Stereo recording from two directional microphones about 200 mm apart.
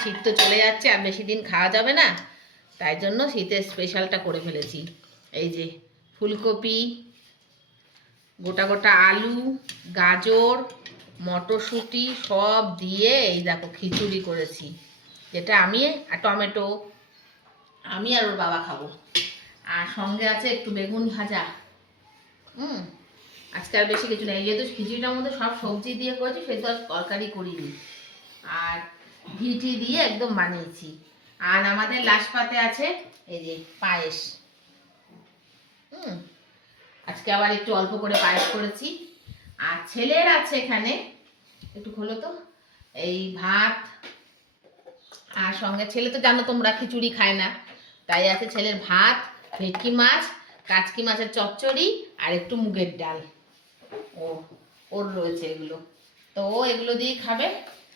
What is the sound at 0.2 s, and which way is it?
Speech, 45° right (ahead or behind).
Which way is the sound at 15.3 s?
55° right (ahead or behind).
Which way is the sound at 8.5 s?
55° right (ahead or behind).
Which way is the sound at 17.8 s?
30° right (ahead or behind).